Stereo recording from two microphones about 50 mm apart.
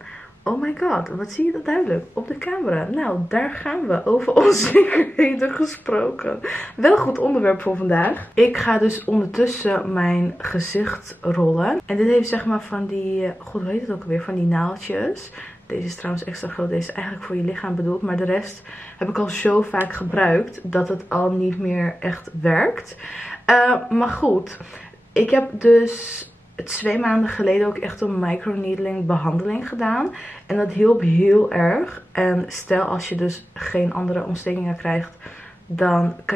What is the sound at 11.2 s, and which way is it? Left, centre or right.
Speech, centre.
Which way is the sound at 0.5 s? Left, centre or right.
Centre.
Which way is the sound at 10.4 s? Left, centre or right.
Left.